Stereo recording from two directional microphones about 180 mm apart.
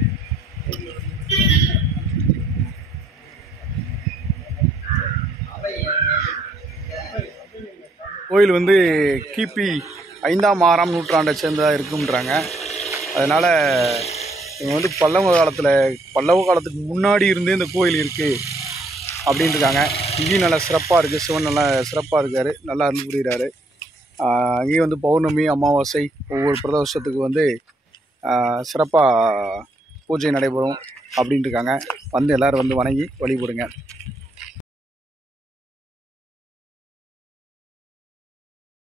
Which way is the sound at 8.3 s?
Centre (ahead or behind).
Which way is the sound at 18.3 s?
15° left (ahead or behind).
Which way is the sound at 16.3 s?
15° right (ahead or behind).